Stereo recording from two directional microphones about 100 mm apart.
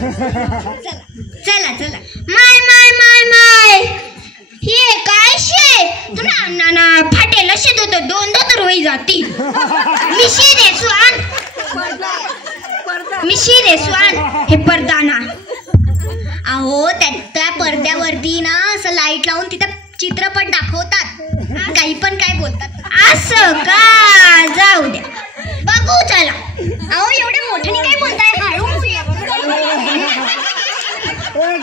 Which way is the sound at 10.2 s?
Centre (ahead or behind).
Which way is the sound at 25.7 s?
Centre (ahead or behind).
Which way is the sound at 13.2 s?
Centre (ahead or behind).